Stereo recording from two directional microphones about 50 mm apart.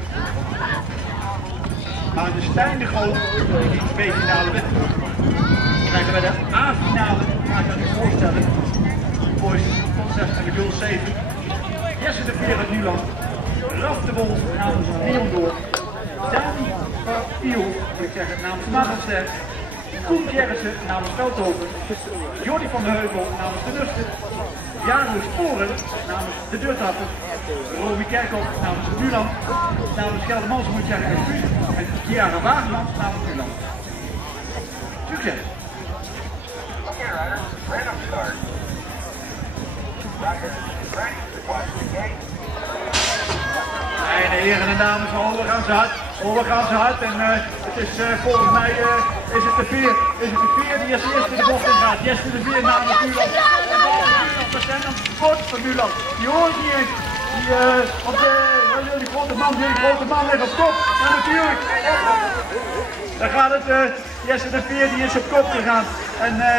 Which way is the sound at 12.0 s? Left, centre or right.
Right.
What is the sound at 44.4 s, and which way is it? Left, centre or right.
Speech, right.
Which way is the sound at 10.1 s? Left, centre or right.
Right.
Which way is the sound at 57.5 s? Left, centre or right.
Left.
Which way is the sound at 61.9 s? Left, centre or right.
Centre.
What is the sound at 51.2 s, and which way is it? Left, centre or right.
Speech, left.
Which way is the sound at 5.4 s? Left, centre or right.
Left.